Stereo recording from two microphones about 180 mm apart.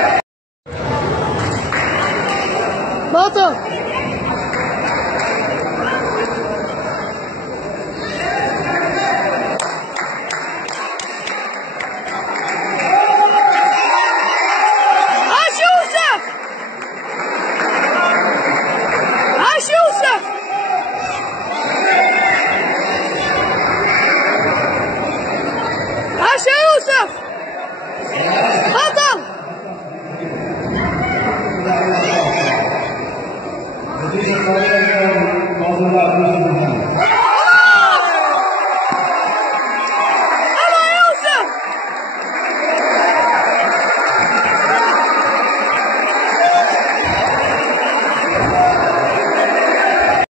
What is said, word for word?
Malta!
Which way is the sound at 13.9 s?
Centre (ahead or behind).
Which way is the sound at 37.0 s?
Centre (ahead or behind).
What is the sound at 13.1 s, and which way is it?
Music, 15° left (ahead or behind).